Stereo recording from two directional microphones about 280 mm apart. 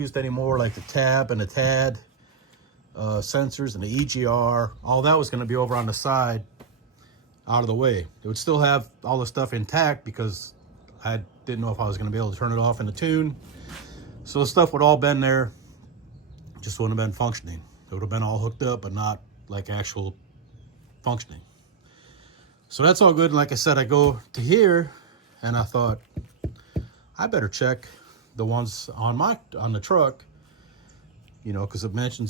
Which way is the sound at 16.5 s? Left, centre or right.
Centre.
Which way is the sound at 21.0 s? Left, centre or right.
Centre.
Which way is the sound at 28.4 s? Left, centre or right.
Centre.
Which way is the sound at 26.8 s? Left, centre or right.
Centre.